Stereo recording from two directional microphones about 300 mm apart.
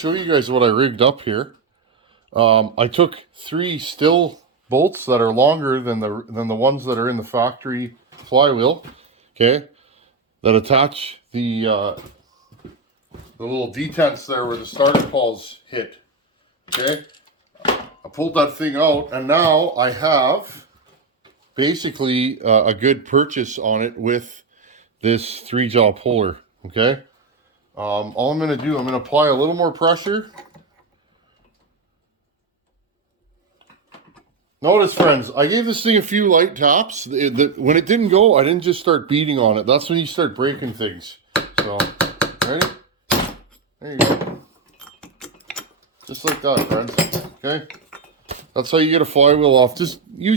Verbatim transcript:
Show you guys what I rigged up here. Um, I took three still bolts that are longer than the than the ones that are in the factory flywheel, okay, that attach the uh, the little detents there where the starter pawls hit. Okay, I pulled that thing out, and now I have basically uh, a good purchase on it with this three jaw puller. Okay. Um, all I'm going to do, I'm going to apply a little more pressure. Notice, friends, I gave this thing a few light taps. The, the, when it didn't go, I didn't just start beating on it. That's when you start breaking things. So, ready? There you go. Just like that, friends. Okay? That's how you get a flywheel off. Just use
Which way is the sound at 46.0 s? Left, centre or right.
Centre.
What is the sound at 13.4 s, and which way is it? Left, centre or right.
Speech, centre.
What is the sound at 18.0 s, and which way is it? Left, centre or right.
Speech, centre.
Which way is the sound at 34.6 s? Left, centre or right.
Centre.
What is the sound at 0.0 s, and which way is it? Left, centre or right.
Speech, centre.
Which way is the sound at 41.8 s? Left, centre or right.
Centre.